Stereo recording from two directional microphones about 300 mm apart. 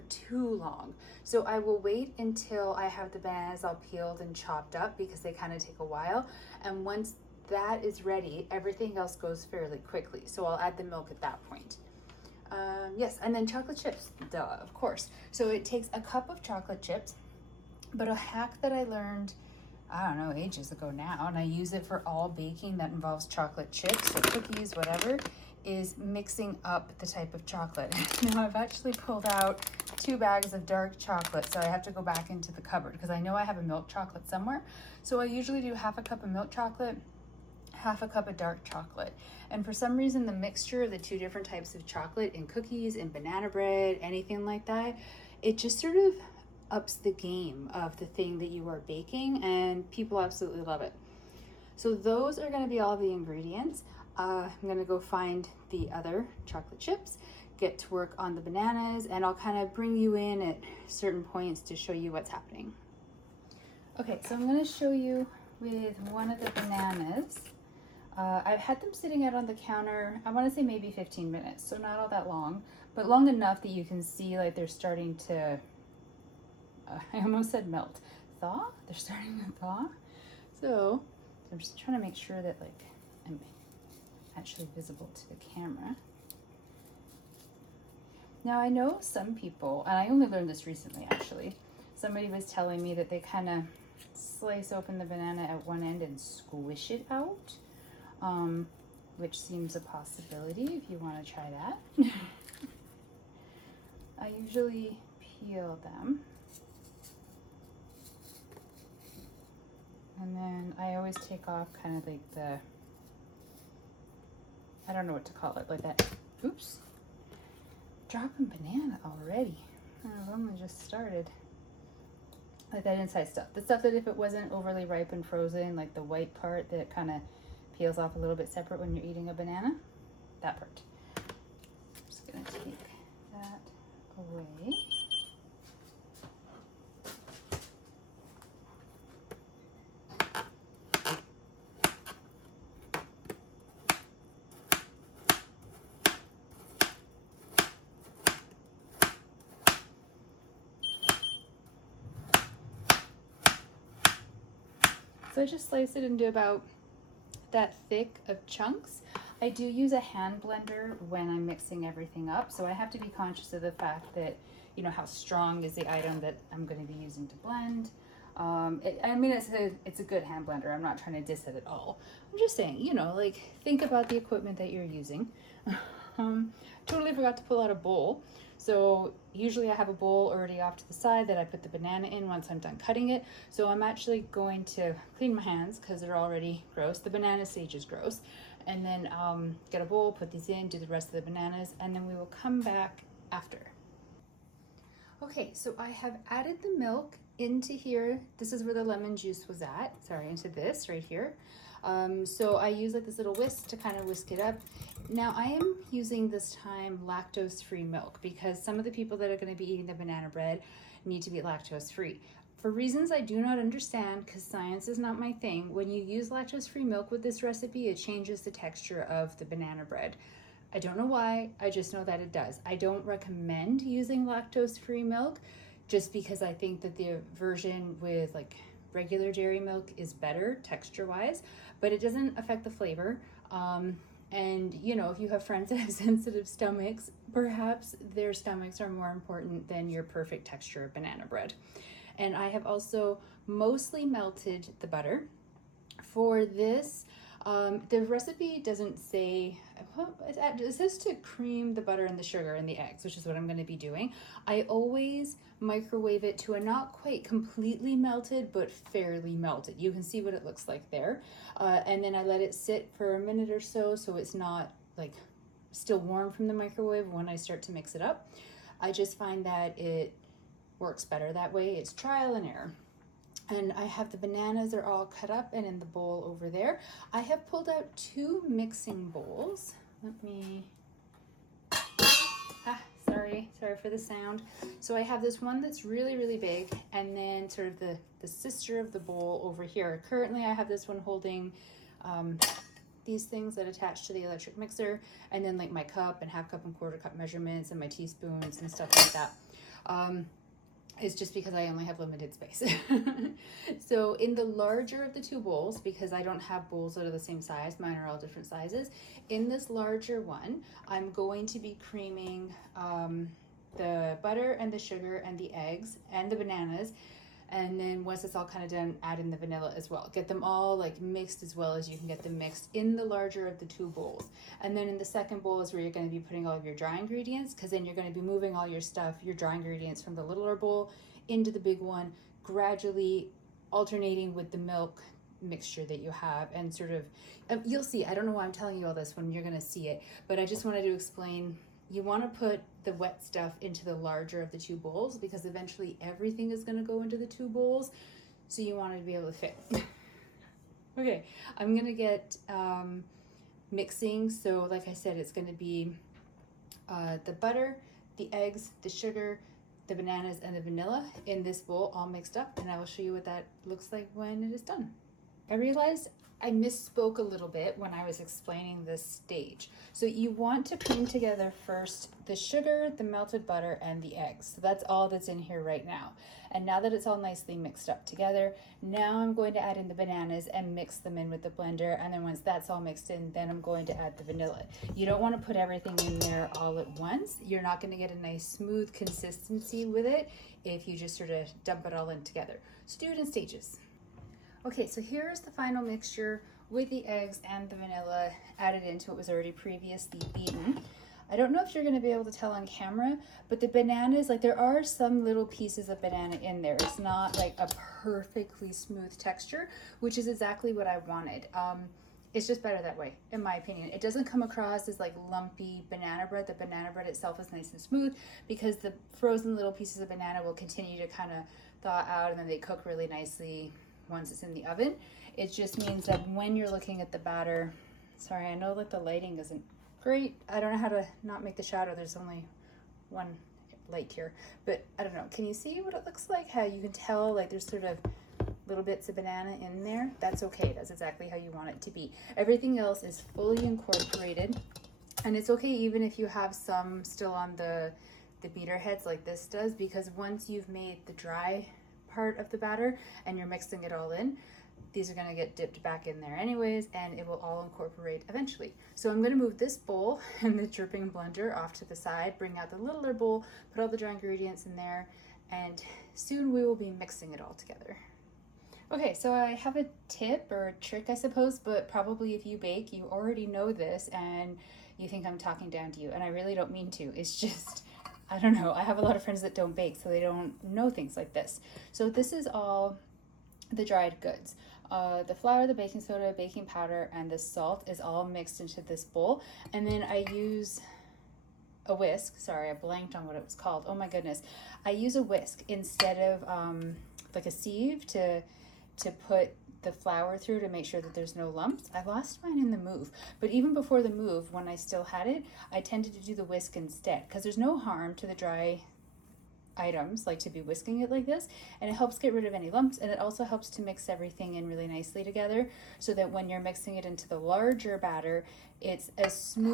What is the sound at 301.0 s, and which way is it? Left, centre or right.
A woman's voice, centre.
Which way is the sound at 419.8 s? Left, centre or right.
Centre.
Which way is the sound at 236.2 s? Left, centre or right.
Centre.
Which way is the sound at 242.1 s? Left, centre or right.
Centre.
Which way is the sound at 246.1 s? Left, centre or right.
Centre.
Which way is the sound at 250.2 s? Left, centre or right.
Centre.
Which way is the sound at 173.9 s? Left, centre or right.
Centre.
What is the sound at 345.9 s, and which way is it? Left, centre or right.
Speech, centre.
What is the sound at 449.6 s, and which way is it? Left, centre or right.
A woman's voice, centre.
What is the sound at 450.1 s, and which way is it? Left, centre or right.
Speech, centre.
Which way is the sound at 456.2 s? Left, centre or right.
Centre.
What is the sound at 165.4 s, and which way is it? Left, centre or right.
Speech, right.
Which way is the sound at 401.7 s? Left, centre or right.
Centre.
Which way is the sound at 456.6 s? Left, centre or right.
Centre.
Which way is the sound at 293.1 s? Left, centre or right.
Centre.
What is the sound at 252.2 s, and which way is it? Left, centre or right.
Speech, centre.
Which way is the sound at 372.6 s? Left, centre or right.
Centre.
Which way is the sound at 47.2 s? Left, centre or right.
Centre.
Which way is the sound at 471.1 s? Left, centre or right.
Centre.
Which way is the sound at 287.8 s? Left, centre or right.
Centre.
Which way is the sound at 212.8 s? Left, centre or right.
Centre.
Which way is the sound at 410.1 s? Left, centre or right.
Centre.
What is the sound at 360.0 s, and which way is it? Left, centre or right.
A woman's voice, centre.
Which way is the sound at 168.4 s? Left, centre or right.
Centre.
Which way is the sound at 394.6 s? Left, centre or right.
Centre.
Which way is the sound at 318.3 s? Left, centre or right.
Centre.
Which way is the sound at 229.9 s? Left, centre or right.
Centre.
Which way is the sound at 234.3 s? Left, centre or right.
Centre.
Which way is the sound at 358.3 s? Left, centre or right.
Right.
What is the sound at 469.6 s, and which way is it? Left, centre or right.
A woman's voice, centre.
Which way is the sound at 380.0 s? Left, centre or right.
Centre.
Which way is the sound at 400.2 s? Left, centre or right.
Centre.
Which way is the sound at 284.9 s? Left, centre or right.
Centre.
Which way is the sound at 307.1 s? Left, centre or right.
Centre.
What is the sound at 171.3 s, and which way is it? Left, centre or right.
Speech, centre.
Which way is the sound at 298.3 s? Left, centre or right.
Centre.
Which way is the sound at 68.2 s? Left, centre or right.
Centre.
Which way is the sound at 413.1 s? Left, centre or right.
Centre.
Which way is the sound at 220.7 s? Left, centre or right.
Centre.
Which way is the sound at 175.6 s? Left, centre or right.
Centre.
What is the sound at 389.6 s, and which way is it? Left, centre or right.
A woman's voice, centre.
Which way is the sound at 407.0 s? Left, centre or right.
Centre.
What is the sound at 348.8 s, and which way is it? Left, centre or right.
Speech, centre.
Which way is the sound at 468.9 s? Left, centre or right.
Centre.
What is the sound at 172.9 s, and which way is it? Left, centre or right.
A woman's voice, right.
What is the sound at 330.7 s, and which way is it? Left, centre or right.
Speech, centre.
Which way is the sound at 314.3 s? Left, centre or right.
Right.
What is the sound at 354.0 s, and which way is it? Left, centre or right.
Speech, centre.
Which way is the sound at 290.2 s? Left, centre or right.
Centre.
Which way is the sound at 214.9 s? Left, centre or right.
Centre.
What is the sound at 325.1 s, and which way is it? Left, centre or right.
Speech, centre.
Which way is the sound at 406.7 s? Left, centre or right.
Centre.